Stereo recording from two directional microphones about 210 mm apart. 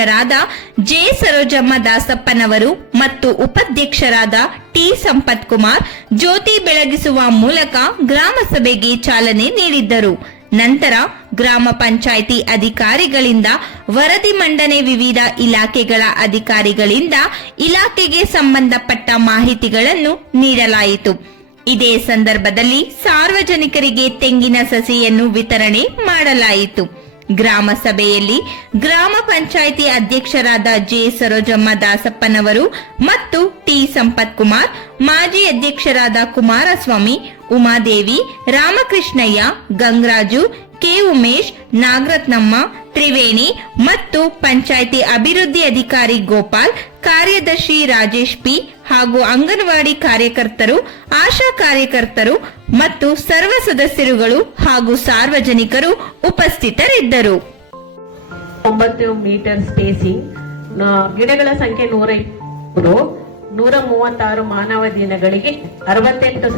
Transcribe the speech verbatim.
ರಾದ J Sarojamma ದಾಸಪ್ಪನವರು ಮತ್ತು ಉಪಾಧ್ಯಕ್ಷರಾದ T Sampath Kumar ಜ್ಯೋತಿ ಬೆಳಗಿಸುವ ಮೂಲಕ ಗ್ರಾಮ ಸಭೆಗೆ ಚಾಲನೆ ನೀಡಿದ್ದರು. ನಂತರ ಗ್ರಾಮ ಪಂಚಾಯಿತಿ ಅಧಿಕಾರಿಗಳಿಂದ ವರದಿ ಮಂಡನೆ, ವಿವಿಧ ಇಲಾಖೆಗಳ ಅಧಿಕಾರಿಗಳಿಂದ ಇಲಾಖೆಗೆ ಸಂಬಂಧಪಟ್ಟ ಮಾಹಿತಿಗಳನ್ನು ನೀಡಲಾಯಿತು. ಇದೇ ಸಂದರ್ಭದಲ್ಲಿ ಸಾರ್ವಜನಿಕರಿಗೆ ತೆಂಗಿನ ಸಸಿಯನ್ನು ವಿತರಣೆ ಮಾಡಲಾಯಿತು. ಗ್ರಾಮ ಸಭೆಯಲ್ಲಿ ಗ್ರಾಮ ಪಂಚಾಯಿತಿ ಅಧ್ಯಕ್ಷರಾದ ಜೆ ಸರೋಜಮ್ಮ ದಾಸಪ್ಪನವರು ಮತ್ತು ಟಿ ಸಂಪತ್ ಕುಮಾರ್, ಮಾಜಿ ಅಧ್ಯಕ್ಷರಾದ ಕುಮಾರಸ್ವಾಮಿ, ಉಮಾದೇವಿ, ರಾಮಕೃಷ್ಣಯ್ಯ, ಗಂಗರಾಜು, ಕೆ ಉಮೇಶ್, ನಾಗರತ್ನಮ್ಮ, ತ್ರಿವೇಣಿ ಮತ್ತು ಪಂಚಾಯಿತಿ ಅಭಿವೃದ್ಧಿ ಅಧಿಕಾರಿ ಗೋಪಾಲ್, ಕಾರ್ಯದರ್ಶಿ ರಾಜೇಶ್ ಪಿ ಹಾಗೂ ಅಂಗನವಾಡಿ ಕಾರ್ಯಕರ್ತರು, ಆಶಾ ಕಾರ್ಯಕರ್ತರು ಮತ್ತು ಸರ್ವ ಸದಸ್ಯರುಗಳು ಹಾಗೂ ಸಾರ್ವಜನಿಕರು ಉಪಸ್ಥಿತರಿದ್ದರು. ಒಂಬತ್ತು ಮೀಟರ್ ಸ್ಪೇಸಿಂಗ್, ಗಿಡಗಳ ಸಂಖ್ಯೆ ನೂರ ನೂರ ಮೂವತ್ತಾರು ಮಾನವ ದಿನಗಳಿಗೆ ಅರವತ್ತೆಂಟು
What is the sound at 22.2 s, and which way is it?
Speech, 55° right (ahead or behind).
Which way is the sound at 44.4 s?
55° right (ahead or behind).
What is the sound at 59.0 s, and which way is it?
Speech, 55° right (ahead or behind).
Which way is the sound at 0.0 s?
55° right (ahead or behind).